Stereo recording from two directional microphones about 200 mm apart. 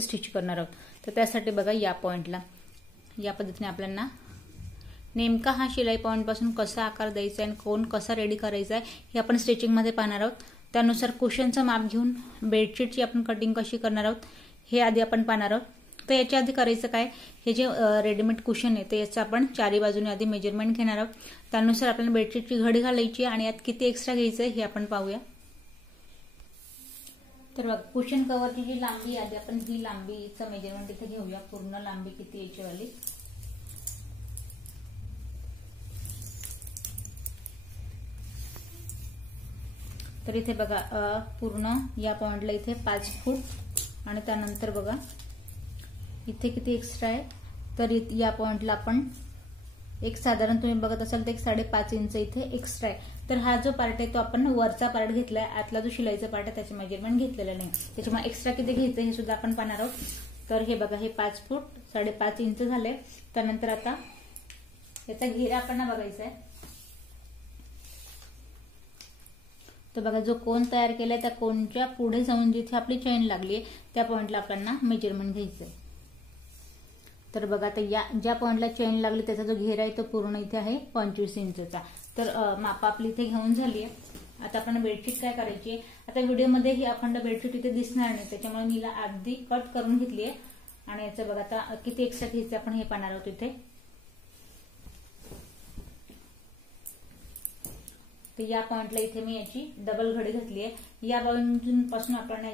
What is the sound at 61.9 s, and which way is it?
A woman's voice, 30° left (ahead or behind).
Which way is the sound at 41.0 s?
30° left (ahead or behind).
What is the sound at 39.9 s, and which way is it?
A woman's voice, 30° left (ahead or behind).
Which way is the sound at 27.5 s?
30° left (ahead or behind).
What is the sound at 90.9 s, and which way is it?
A woman's voice, 35° left (ahead or behind).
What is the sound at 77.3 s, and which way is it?
A woman's voice, 15° left (ahead or behind).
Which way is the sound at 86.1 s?
35° left (ahead or behind).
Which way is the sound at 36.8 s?
15° right (ahead or behind).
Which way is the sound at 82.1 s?
40° left (ahead or behind).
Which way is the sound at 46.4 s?
20° left (ahead or behind).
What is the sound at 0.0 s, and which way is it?
A woman's voice, 10° left (ahead or behind).